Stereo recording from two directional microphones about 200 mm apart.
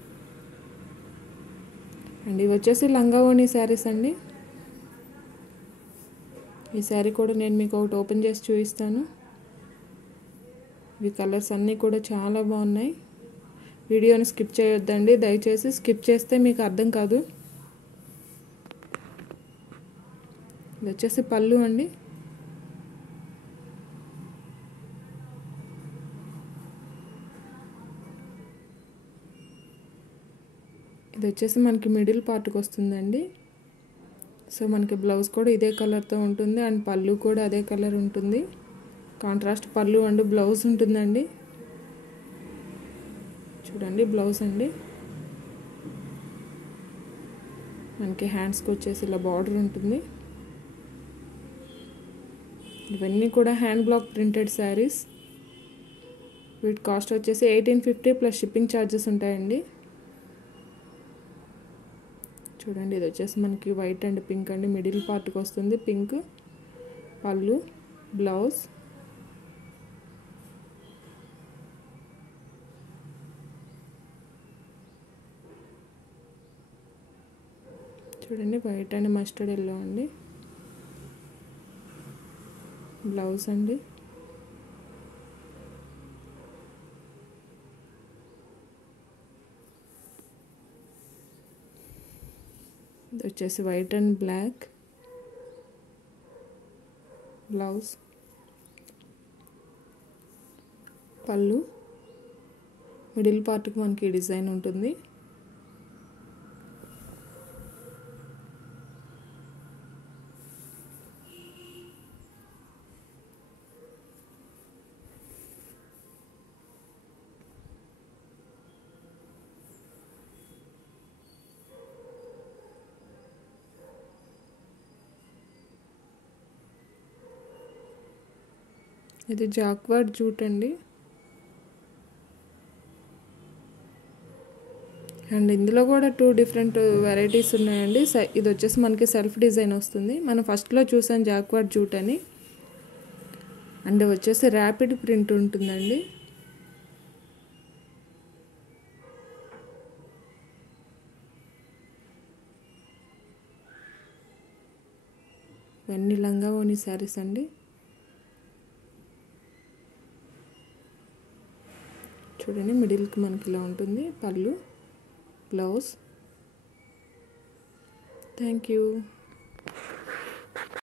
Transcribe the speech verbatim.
And ఇవి వచ్చేసి లంగా ఓణి శారీస్ అండి. ఈ శారీ కూడా నేను మీకు ఒకటి ఓపెన్ చేసి చూపిస్తాను. ఈ కలర్స్ అన్నీ కూడా చాలా బాగున్నాయి. వీడియోని స్కిప్ చేయొద్దండి దయచేసి, స్కిప్ చేస్తే మీకు అర్థం కాదు. ఇది వచ్చేసి పళ్ళు అండి. ఇది వచ్చేసి మనకి మిడిల్ పార్ట్కి వస్తుందండి. సో మనకి బ్లౌజ్ కూడా ఇదే కలర్తో ఉంటుంది అండ్ పళ్ళు కూడా అదే కలర్ ఉంటుంది. కాంట్రాస్ట్ పళ్ళు అండ్ బ్లౌజ్ ఉంటుందండి. చూడండి బ్లౌజ్ అండి. మనకి హ్యాండ్స్కి వచ్చేసి ఇలా బార్డర్ ఉంటుంది. ఇవన్నీ కూడా హ్యాండ్ బ్లాక్ ప్రింటెడ్ శారీస్. వీటి కాస్ట్ వచ్చేసి eighteen fifty plus shipping charges ఉంటాయండి. చూడండి ఇది వచ్చేసి మనకి వైట్ అండ్ పింక్ అండి. మిడిల్ పార్ట్కి వస్తుంది పింక్. పళ్ళు, బ్లౌజ్. చూడండి వైట్ అండ్ మస్టర్డ్ ఎల్లో అండి. బ్లౌజ్ అండి. ఇది వచ్చేసి వైట్ అండ్ బ్లాక్. బ్లౌజ్, పళ్ళు, మిడిల్ పార్ట్కి మనకి డిజైన్ ఉంటుంది. ఇది జాక్వార్డ్ జూట్ అండి. అండ్ ఇందులో కూడా టూ డిఫరెంట్ వెరైటీస్ ఉన్నాయండి. ఇది వచ్చేసి మనకి సెల్ఫ్ డిజైన్ వస్తుంది. మనం ఫస్ట్లో చూసాం జాక్వార్డ్ జూట్ అని. అండ్ వచ్చేసి ర్యాపిడ్ ప్రింట్ ఉంటుందండి. ఇవన్నీ లంగా ఓణి శారీస్ అండి. చూడండి మిడిల్కి మనకి ఇలా ఉంటుంది పళ్ళు, బ్లౌజ్. Thank you.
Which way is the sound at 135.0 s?
40° left (ahead or behind).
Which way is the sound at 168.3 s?
40° left (ahead or behind).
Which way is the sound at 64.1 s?
35° left (ahead or behind).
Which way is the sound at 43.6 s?
35° left (ahead or behind).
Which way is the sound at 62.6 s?
35° left (ahead or behind).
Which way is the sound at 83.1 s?
35° left (ahead or behind).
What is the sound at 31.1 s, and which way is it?
Speech, 40° left (ahead or behind).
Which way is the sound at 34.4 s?
35° left (ahead or behind).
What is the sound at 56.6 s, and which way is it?
Speech, 35° left (ahead or behind).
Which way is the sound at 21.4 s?
40° left (ahead or behind).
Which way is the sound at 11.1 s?
30° left (ahead or behind).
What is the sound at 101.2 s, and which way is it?
A woman's voice, 35° left (ahead or behind).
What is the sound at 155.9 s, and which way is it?
Speech, 40° left (ahead or behind).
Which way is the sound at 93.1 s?
35° left (ahead or behind).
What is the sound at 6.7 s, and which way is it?
Speech, 30° left (ahead or behind).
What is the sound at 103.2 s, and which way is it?
A woman's voice, 35° left (ahead or behind).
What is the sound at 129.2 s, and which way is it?
Speech, 40° left (ahead or behind).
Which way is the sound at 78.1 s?
35° left (ahead or behind).